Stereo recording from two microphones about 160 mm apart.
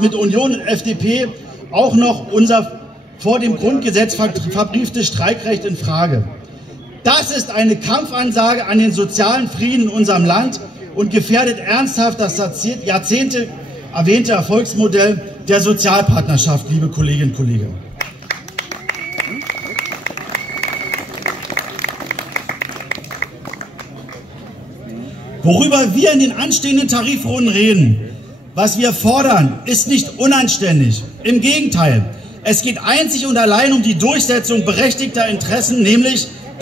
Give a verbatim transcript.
mit Union und F D P auch noch unser vor dem Grundgesetz verbrieftes Streikrecht in Frage. Das ist eine Kampfansage an den sozialen Frieden in unserem Land und gefährdet ernsthaft das Jahrzehnte erwähnte Erfolgsmodell der Sozialpartnerschaft, liebe Kolleginnen und Kollegen. Worüber wir in den anstehenden Tarifrunden reden, was wir fordern, ist nicht unanständig. Im Gegenteil, es geht einzig und allein um die Durchsetzung berechtigter Interessen, nämlich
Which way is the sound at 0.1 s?
30° right (ahead or behind).